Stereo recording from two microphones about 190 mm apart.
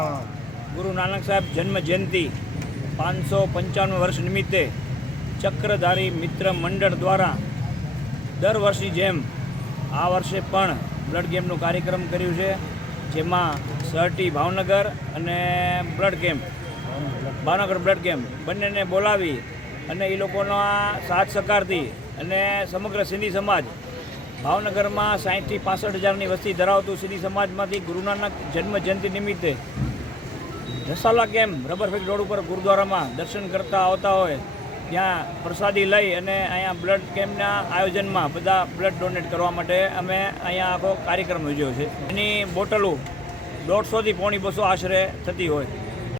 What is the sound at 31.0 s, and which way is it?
Speech, 30° left (ahead or behind).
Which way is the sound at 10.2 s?
30° left (ahead or behind).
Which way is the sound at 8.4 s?
30° left (ahead or behind).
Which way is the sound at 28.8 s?
30° left (ahead or behind).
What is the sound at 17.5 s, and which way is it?
A man's voice, 30° left (ahead or behind).